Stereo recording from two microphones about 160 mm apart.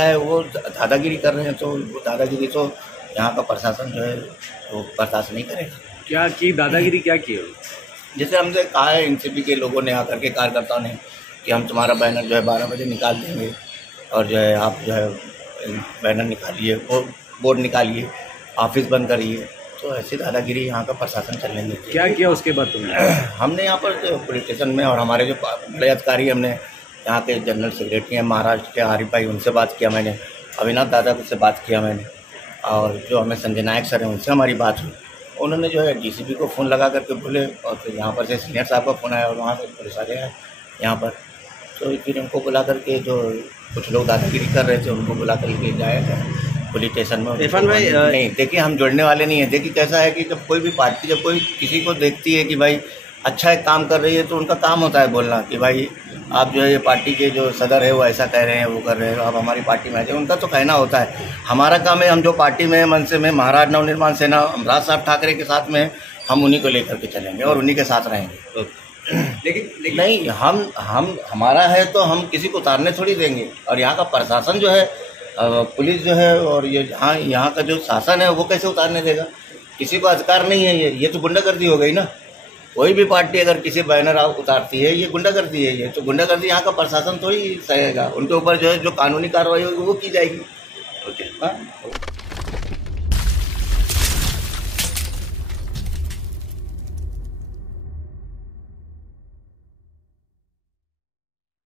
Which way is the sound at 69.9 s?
15° right (ahead or behind).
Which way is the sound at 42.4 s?
15° right (ahead or behind).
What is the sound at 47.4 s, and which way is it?
A man's voice, 35° right (ahead or behind).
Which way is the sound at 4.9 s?
5° right (ahead or behind).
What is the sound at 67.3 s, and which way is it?
A man's voice, 15° right (ahead or behind).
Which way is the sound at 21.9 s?
15° left (ahead or behind).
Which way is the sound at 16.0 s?
5° right (ahead or behind).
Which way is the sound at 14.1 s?
5° right (ahead or behind).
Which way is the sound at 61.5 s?
5° right (ahead or behind).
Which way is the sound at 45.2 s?
15° right (ahead or behind).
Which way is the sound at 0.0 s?
5° right (ahead or behind).